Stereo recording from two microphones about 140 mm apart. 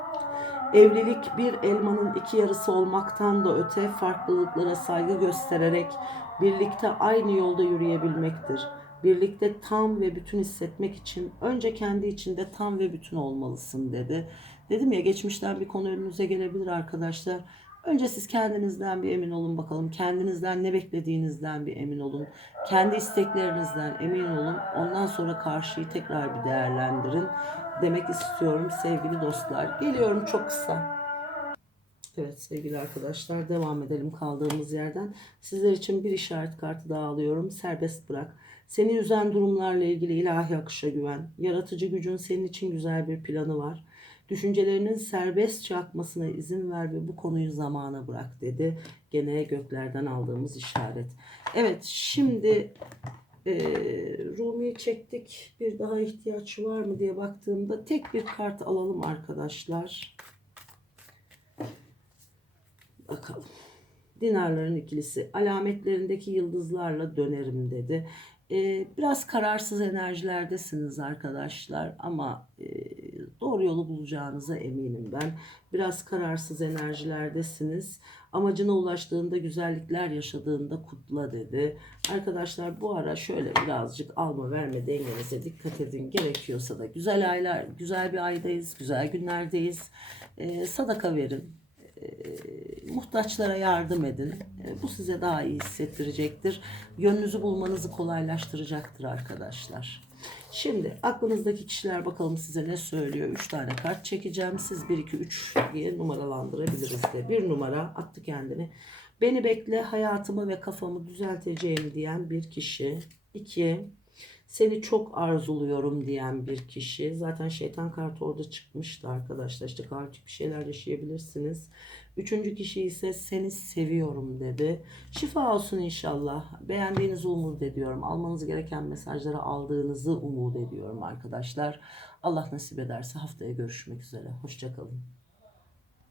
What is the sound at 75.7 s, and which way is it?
Speech, 35° right (ahead or behind).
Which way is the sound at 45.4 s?
35° right (ahead or behind).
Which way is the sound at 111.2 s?
30° right (ahead or behind).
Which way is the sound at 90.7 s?
45° right (ahead or behind).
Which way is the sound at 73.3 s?
40° right (ahead or behind).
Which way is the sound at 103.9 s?
40° right (ahead or behind).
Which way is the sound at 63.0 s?
35° right (ahead or behind).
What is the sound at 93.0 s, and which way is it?
Speech, 40° right (ahead or behind).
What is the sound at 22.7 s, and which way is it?
A woman's voice, 45° right (ahead or behind).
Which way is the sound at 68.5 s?
40° right (ahead or behind).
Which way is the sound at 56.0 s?
30° right (ahead or behind).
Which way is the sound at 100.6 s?
30° right (ahead or behind).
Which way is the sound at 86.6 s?
45° right (ahead or behind).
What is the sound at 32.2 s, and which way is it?
A woman's voice, 35° right (ahead or behind).